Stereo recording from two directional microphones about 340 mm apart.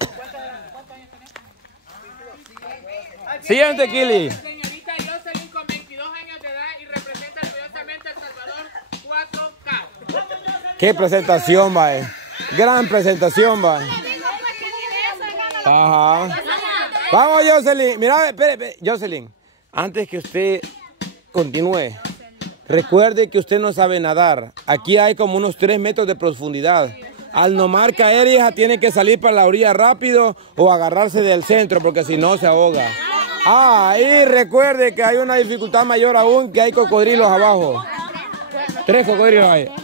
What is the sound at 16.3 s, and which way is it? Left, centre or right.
Chatter, right.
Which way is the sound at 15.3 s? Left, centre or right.
Centre.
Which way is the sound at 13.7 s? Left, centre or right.
Right.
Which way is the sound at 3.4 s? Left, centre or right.
Centre.